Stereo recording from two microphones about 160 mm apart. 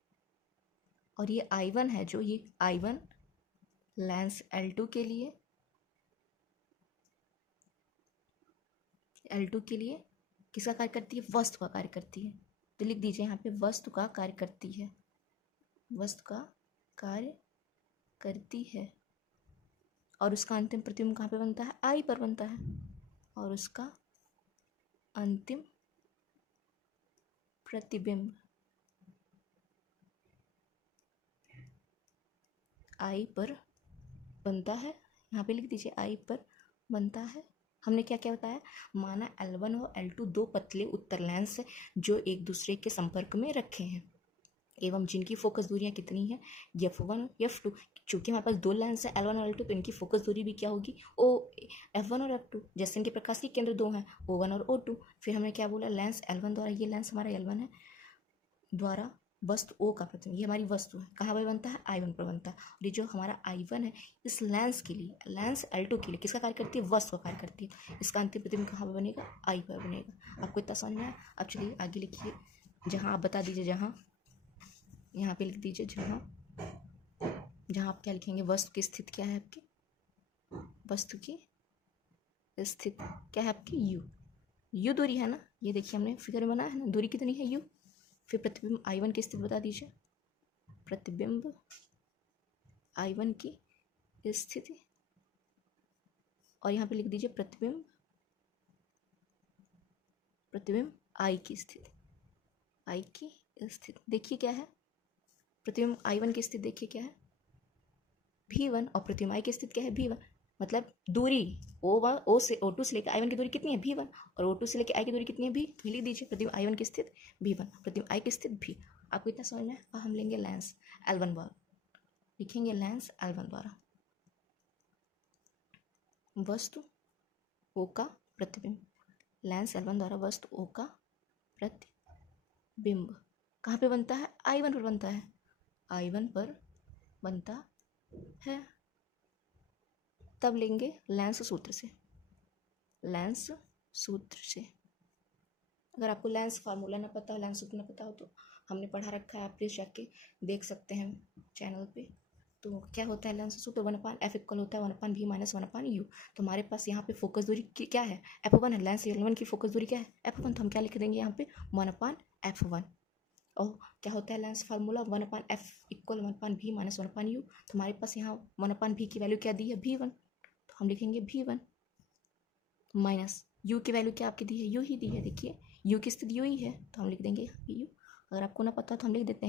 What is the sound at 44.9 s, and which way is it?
Speech, 45° left (ahead or behind).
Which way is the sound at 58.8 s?
60° left (ahead or behind).